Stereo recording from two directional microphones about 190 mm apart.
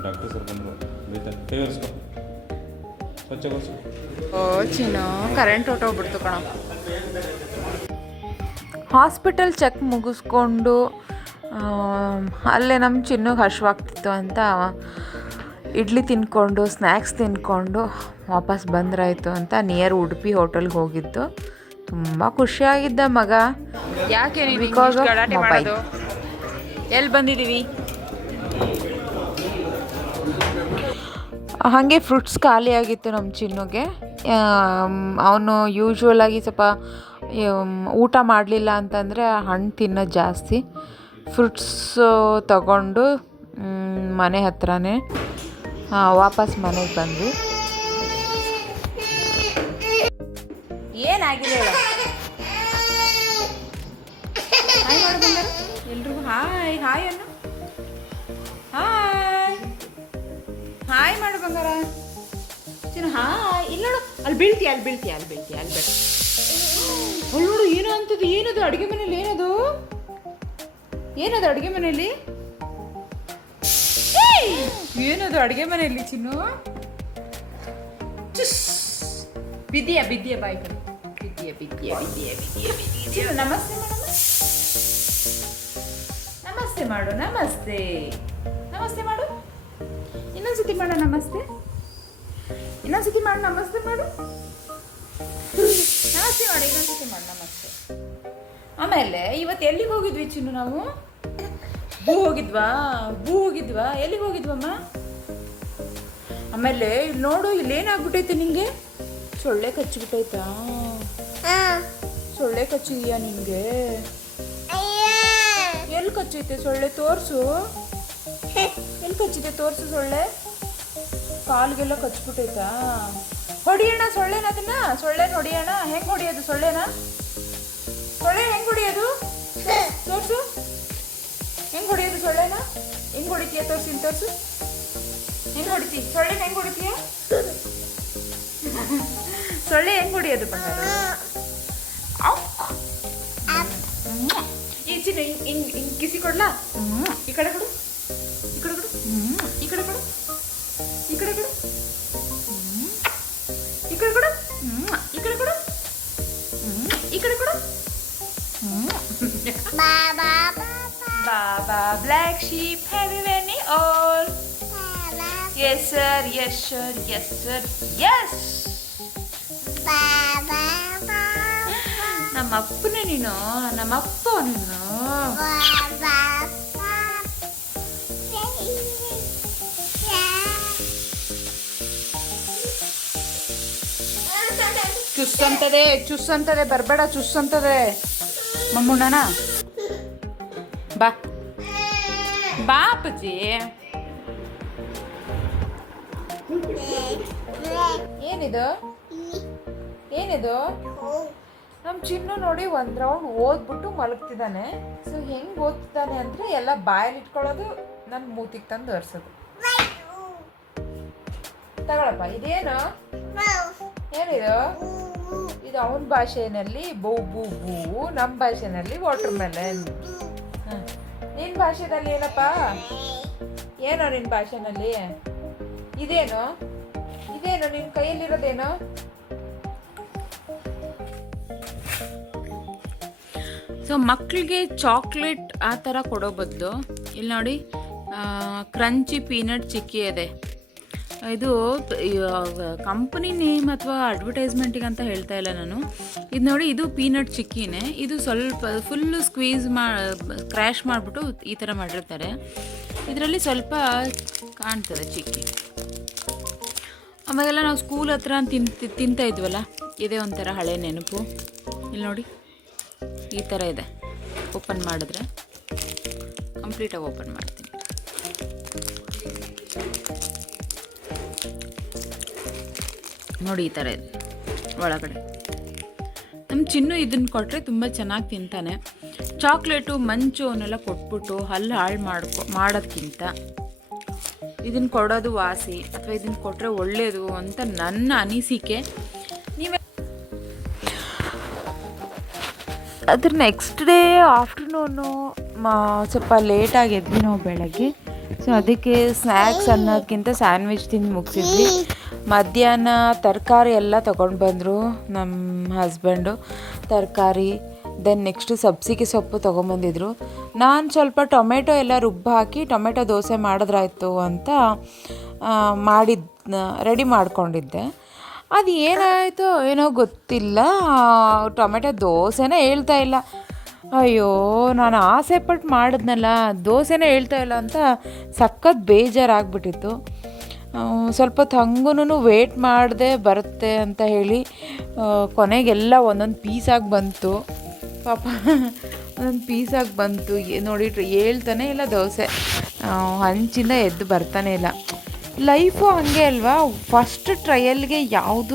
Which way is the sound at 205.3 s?
20° left (ahead or behind).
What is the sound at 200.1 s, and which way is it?
Speech, 25° left (ahead or behind).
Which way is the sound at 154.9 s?
Centre (ahead or behind).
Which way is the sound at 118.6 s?
10° left (ahead or behind).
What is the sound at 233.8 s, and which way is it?
A woman's voice, 5° right (ahead or behind).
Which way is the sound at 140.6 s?
15° right (ahead or behind).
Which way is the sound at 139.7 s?
10° left (ahead or behind).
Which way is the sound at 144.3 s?
Centre (ahead or behind).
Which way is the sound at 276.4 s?
5° right (ahead or behind).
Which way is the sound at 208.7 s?
10° left (ahead or behind).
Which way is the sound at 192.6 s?
10° right (ahead or behind).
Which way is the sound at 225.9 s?
25° left (ahead or behind).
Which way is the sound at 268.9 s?
15° right (ahead or behind).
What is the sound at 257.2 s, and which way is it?
Speech, 5° left (ahead or behind).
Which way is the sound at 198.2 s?
25° left (ahead or behind).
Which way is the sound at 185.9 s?
20° right (ahead or behind).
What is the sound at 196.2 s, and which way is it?
A child's voice, 5° right (ahead or behind).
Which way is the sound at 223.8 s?
25° left (ahead or behind).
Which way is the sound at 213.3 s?
Centre (ahead or behind).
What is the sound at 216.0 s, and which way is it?
A woman's voice, 5° left (ahead or behind).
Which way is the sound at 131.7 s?
15° left (ahead or behind).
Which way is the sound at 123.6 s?
10° left (ahead or behind).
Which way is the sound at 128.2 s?
15° left (ahead or behind).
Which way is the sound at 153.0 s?
5° right (ahead or behind).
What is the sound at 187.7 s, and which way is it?
Sizzle, 20° right (ahead or behind).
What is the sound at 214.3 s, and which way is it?
A woman's voice, 25° left (ahead or behind).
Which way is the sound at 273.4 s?
Centre (ahead or behind).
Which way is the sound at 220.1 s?
Centre (ahead or behind).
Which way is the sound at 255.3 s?
25° right (ahead or behind).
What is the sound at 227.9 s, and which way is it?
A woman's voice, 25° left (ahead or behind).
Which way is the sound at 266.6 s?
Centre (ahead or behind).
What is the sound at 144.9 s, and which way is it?
Speech, 10° left (ahead or behind).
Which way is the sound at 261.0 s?
20° right (ahead or behind).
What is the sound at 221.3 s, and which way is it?
A woman's voice, 20° left (ahead or behind).